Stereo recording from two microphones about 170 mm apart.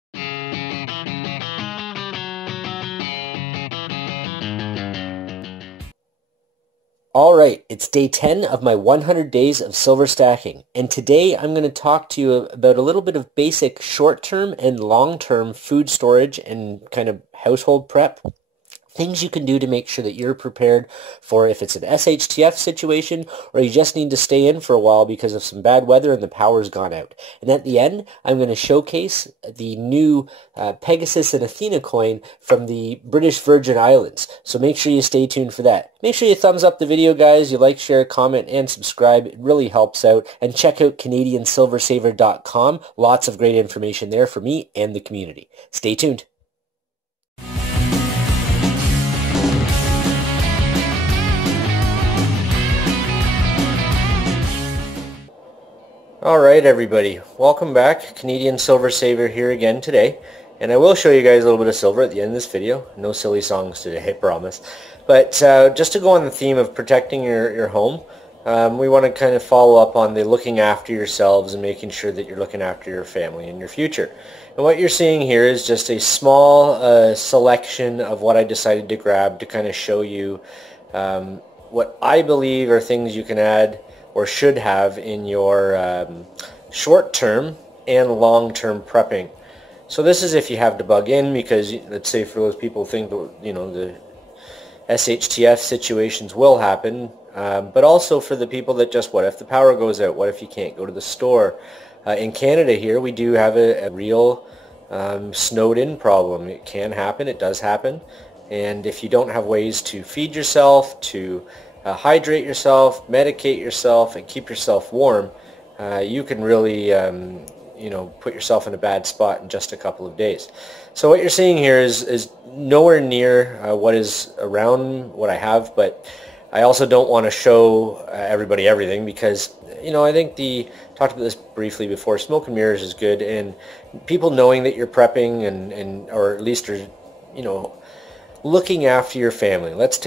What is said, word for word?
All right, it's day ten of my one hundred days of silver stacking, and today I'm going to talk to you about a little bit of basic short-term and long-term food storage and kind of household prep. Things you can do to make sure that you're prepared for if it's an S H T F situation or you just need to stay in for a while because of some bad weather and the power's gone out. And at the end, I'm going to showcase the new uh, Pegasus and Athena coin from the British Virgin Islands. So make sure you stay tuned for that. Make sure you thumbs up the video, guys. You like, share, comment, and subscribe. It really helps out. And check out Canadian Silver Saver dot com. Lots of great information there for me and the community. Stay tuned. Alright everybody, welcome back. Canadian Silver Saver here again today, and I will show you guys a little bit of silver at the end of this video. No silly songs today, I promise. But uh, just to go on the theme of protecting your, your home, um, we want to kind of follow up on the looking after yourselves and making sure that you're looking after your family and your future. And what you're seeing here is just a small uh, selection of what I decided to grab to kind of show you um, what I believe are things you can add or should have in your um, short-term and long-term prepping. So this is if you have to bug in, because let's say for those people who think that, you know, the S H T F situations will happen, um, but also for the people that just, what if the power goes out? What if you can't go to the store? Uh, in Canada here, we do have a, a real um, snowed-in problem. It can happen. It does happen. And if you don't have ways to feed yourself, to Uh, hydrate yourself, medicate yourself, and keep yourself warm, uh, you can really um, you know, put yourself in a bad spot in just a couple of days. So what you're seeing here is, is nowhere near uh, what is around what I have, but I also don't want to show uh, everybody everything because, you know, I think the, talked about this briefly before, smoke and mirrors is good, and people knowing that you're prepping and, and or at least are, you know, looking after your family. Let's take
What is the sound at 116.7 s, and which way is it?
Speech, centre (ahead or behind).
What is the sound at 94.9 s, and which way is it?
Speech, centre (ahead or behind).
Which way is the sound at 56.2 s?
Centre (ahead or behind).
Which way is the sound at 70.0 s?
Centre (ahead or behind).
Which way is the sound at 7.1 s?
30° right (ahead or behind).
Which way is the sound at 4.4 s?
Centre (ahead or behind).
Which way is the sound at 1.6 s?
Centre (ahead or behind).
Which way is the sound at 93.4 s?
Centre (ahead or behind).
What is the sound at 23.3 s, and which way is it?
Speech, 35° right (ahead or behind).